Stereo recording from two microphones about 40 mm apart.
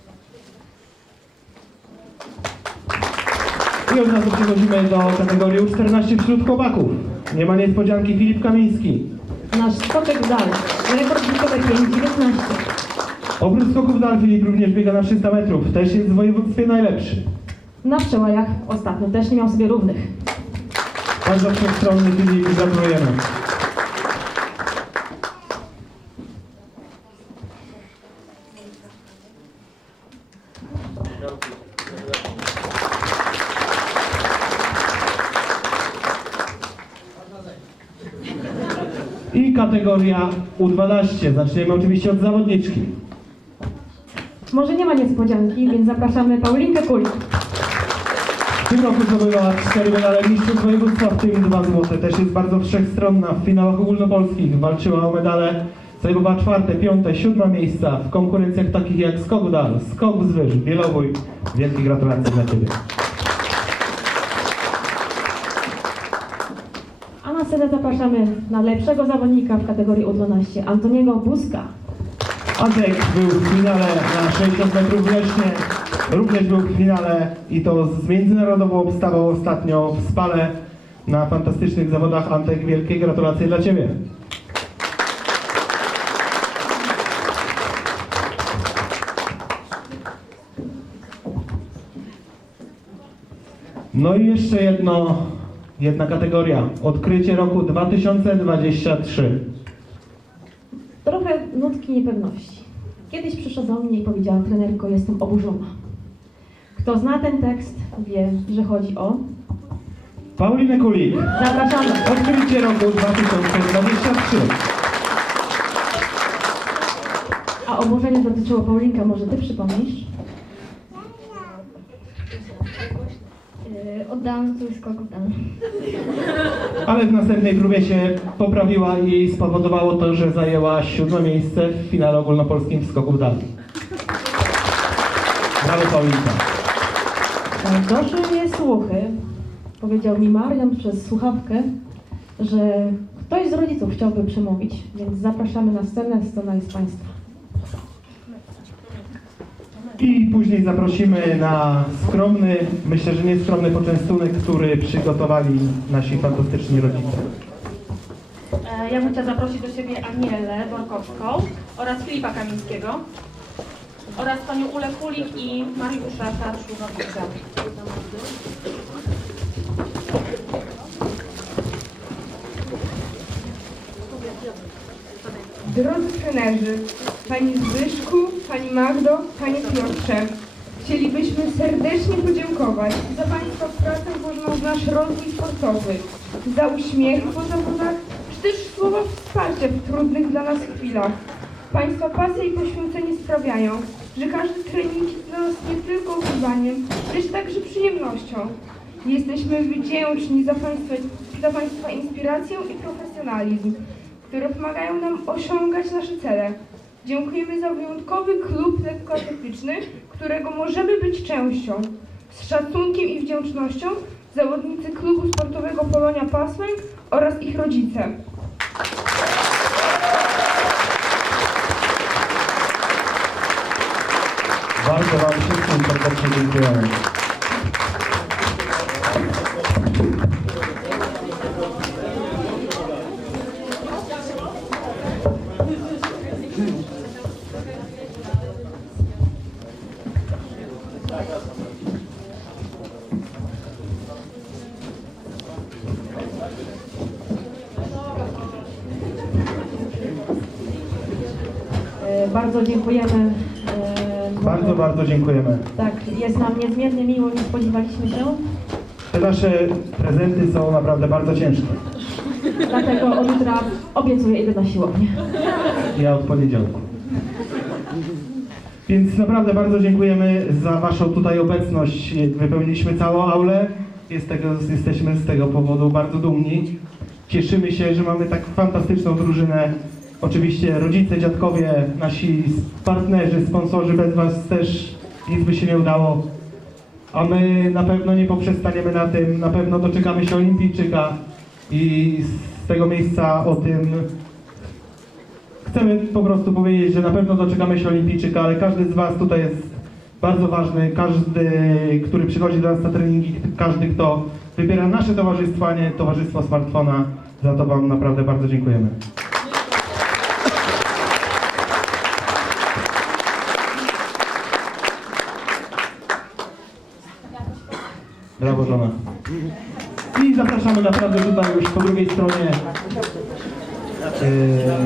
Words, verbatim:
I od razu przechodzimy do kategorii U czternaście wśród chłopaków. Nie ma niespodzianki, Filip Kamiński. Nasz skoczek dal, rekord wiekowy pięć dziewiętnaście. Oprócz skoków dal Filip również biega na trzysta metrów, też jest w województwie najlepszy. Na przełajach ostatnio też nie miał sobie równych. Bardzo wszechstronny Filip, gratulujemy. I kategoria U dwanaście. Zaczniemy oczywiście od zawodniczki. Może nie ma niespodzianki, więc zapraszamy Paulinkę Kulik. W tym roku zdobyła cztery medale mistrzów województwa, w tym dwa złote. Też jest bardzo wszechstronna. W finałach ogólnopolskich walczyła o medale, zajmowała czwarte, piąte, siódme miejsca w konkurencjach takich jak skok dal, skok z wyż, wielobój. Wielkie gratulacje dla Ciebie. A na scenę zapraszamy na lepszego zawodnika w kategorii U dwanaście, Antoniego Buzka. Antek był w finale na sześćdziesiąt metrów w Lesznie, również był w finale i to z międzynarodową obstawą ostatnio w Spale na fantastycznych zawodach. Antek, wielkie gratulacje dla Ciebie. No i jeszcze jedno, jedna kategoria. Odkrycie roku dwa tysiące dwudziestego trzeciego. Trochę nutki niepewności. Kiedyś przyszła do mnie i powiedziała: trenerko, jestem oburzona. Kto zna ten tekst, wie, że chodzi o... Paulinę Kulik. Zapraszamy. Odkrycie roku dwa tysiące dwudziestego trzeciego. A oburzenie dotyczyło Paulinka, może Ty przypomnisz? Oddałam swój skok dal. Ale w następnej próbie się poprawiła i spowodowało to, że zajęła siódme miejsce w finale ogólnopolskim w skoku dal. Brawo, Paulinka. Doszły mnie słuchy, powiedział mi Marian przez słuchawkę, że ktoś z rodziców chciałby przemówić, więc zapraszamy na scenę, scena jest Państwa. I później zaprosimy na skromny, myślę, że nieskromny poczęstunek, który przygotowali nasi fantastyczni rodzice. Ja bym chciała zaprosić do siebie Anielę Borkowską oraz Filipa Kamińskiego. oraz panią Ulę Kulik i Mariusza Karczunowicza. Drodzy trenerzy, pani Zbyszku, pani Magdo, panie Piotrze, chcielibyśmy serdecznie podziękować za państwa pracę włożoną w nasz rozwój sportowy, za uśmiech po zawodach, czy też słowa wsparcia w trudnych dla nas chwilach. Państwa pasja i poświęcenie sprawiają, że każdy trening jest dla nas nie tylko wyzwaniem, lecz także przyjemnością. Jesteśmy wdzięczni za państwa, za państwa inspirację i profesjonalizm, które pomagają nam osiągać nasze cele. Dziękujemy za wyjątkowy klub lekkoatletyczny, którego możemy być częścią. Z szacunkiem i wdzięcznością zawodnicy klubu sportowego Polonia Pasłęk oraz ich rodzice. Bardzo wam wszystkim serdecznie dziękujemy. Bardzo dziękujemy. Bardzo, bardzo dziękujemy. Tak, jest nam niezmiernie miło, nie spodziewaliśmy się. Te nasze prezenty są naprawdę bardzo ciężkie. Dlatego od jutra obiecuję, idę na siłownię. Ja od poniedziałku. Więc naprawdę bardzo dziękujemy za waszą tutaj obecność. Wypełniliśmy całą aulę. Jest tego, jesteśmy z tego powodu bardzo dumni. Cieszymy się, że mamy tak fantastyczną drużynę. Oczywiście rodzice, dziadkowie, nasi partnerzy, sponsorzy, bez was też nic by się nie udało. A my na pewno nie poprzestaniemy na tym, na pewno doczekamy się olimpijczyka i z tego miejsca o tym chcemy po prostu powiedzieć, że na pewno doczekamy się olimpijczyka, ale każdy z was tutaj jest bardzo ważny, każdy, który przychodzi do nas na treningi, każdy, kto wybiera nasze towarzystwo, a nie towarzystwo smartfona, za to wam naprawdę bardzo dziękujemy. Brawo, żona. I zapraszamy naprawdę tutaj już po drugiej stronie. Yy...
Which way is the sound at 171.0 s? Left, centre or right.
Left.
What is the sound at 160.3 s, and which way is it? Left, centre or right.
A man's voice, centre.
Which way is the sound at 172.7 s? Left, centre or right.
Left.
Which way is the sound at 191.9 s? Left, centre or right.
Centre.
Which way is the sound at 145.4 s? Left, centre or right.
Centre.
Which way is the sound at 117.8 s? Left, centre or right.
Centre.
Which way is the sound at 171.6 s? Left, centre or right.
Left.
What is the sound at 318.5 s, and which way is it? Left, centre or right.
A man's voice, centre.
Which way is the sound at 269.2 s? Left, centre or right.
Centre.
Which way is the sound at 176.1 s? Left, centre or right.
Left.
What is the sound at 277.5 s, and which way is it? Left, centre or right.
A man's voice, centre.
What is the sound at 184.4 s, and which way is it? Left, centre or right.
Speech, left.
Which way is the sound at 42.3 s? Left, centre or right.
Left.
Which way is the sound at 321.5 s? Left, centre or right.
Centre.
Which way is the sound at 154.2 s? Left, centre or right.
Left.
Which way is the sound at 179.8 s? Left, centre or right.
Centre.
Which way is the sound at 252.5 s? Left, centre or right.
Centre.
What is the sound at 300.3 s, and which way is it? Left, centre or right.
A man's voice, centre.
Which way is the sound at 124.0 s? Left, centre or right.
Centre.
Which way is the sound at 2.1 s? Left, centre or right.
Centre.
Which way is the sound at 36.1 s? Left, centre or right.
Centre.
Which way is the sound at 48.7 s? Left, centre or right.
Centre.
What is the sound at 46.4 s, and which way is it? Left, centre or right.
A woman's voice, centre.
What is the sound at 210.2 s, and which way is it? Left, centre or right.
A woman's voice, centre.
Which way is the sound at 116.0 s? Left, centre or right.
Centre.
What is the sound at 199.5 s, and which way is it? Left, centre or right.
A woman's voice, centre.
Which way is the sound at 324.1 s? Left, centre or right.
Centre.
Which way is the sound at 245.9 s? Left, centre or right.
Centre.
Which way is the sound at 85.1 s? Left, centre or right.
Centre.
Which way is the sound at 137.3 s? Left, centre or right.
Centre.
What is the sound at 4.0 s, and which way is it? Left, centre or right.
A man's voice, centre.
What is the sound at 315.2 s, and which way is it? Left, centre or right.
Applause, centre.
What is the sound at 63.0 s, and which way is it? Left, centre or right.
Applause, centre.